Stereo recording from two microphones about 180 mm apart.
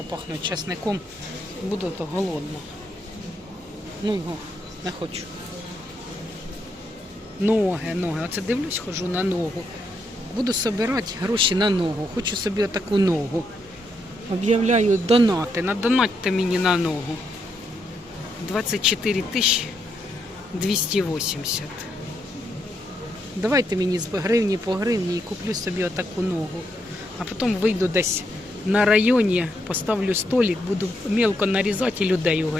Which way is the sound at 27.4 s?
5° right (ahead or behind).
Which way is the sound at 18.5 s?
5° right (ahead or behind).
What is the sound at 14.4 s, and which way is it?
Speech, 40° right (ahead or behind).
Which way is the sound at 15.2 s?
20° right (ahead or behind).